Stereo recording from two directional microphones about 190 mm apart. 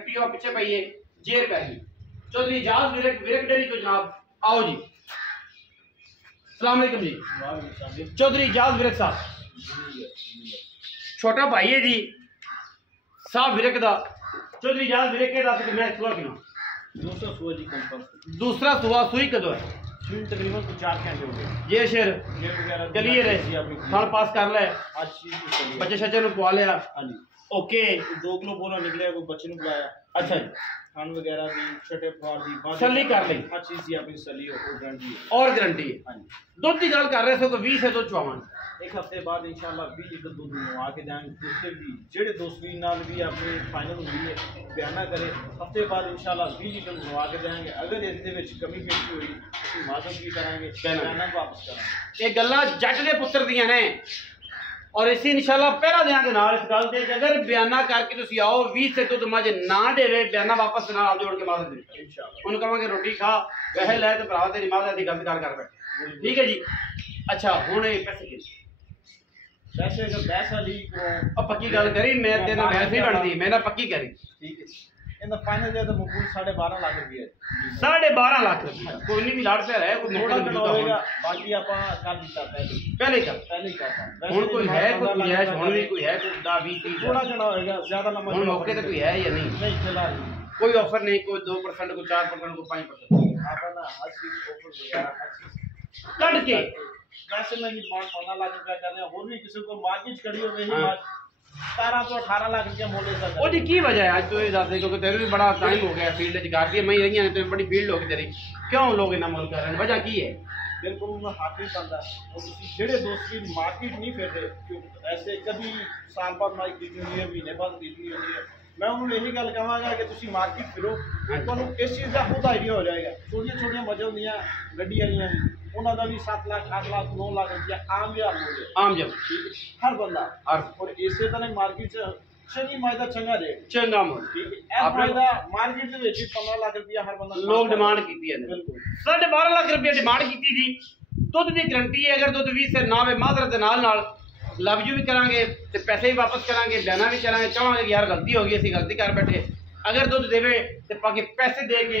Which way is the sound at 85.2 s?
Centre (ahead or behind).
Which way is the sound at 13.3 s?
Centre (ahead or behind).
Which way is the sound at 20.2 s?
15° left (ahead or behind).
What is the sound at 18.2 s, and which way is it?
A man's voice, centre (ahead or behind).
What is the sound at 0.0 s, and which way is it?
A man's voice, 35° left (ahead or behind).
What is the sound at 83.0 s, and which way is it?
A man's voice, centre (ahead or behind).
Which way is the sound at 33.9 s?
50° left (ahead or behind).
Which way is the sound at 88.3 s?
5° right (ahead or behind).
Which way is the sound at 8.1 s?
25° left (ahead or behind).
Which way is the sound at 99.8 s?
10° left (ahead or behind).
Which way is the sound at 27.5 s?
35° left (ahead or behind).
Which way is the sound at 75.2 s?
10° left (ahead or behind).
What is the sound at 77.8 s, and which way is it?
A man's voice, centre (ahead or behind).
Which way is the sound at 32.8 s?
30° left (ahead or behind).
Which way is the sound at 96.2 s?
5° left (ahead or behind).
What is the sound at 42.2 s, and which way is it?
Speech, 20° left (ahead or behind).